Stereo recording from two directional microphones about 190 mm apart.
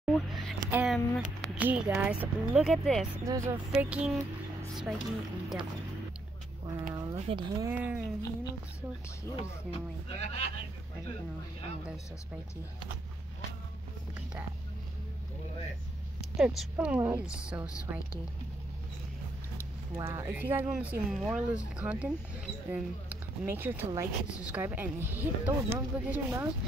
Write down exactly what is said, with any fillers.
O M G, guys, look at this. There's a freaking spiky devil. Wow, look at him. He looks so cute in a way. I don't know. Oh, that's so spiky. Look at that. It's fun. He is so spiky. Wow. If you guys want to see more lizard content, then make sure to like, subscribe, and hit those notification bells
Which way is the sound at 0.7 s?
10° right (ahead or behind).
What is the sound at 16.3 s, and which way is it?
A woman's voice, centre (ahead or behind).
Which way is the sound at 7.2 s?
30° right (ahead or behind).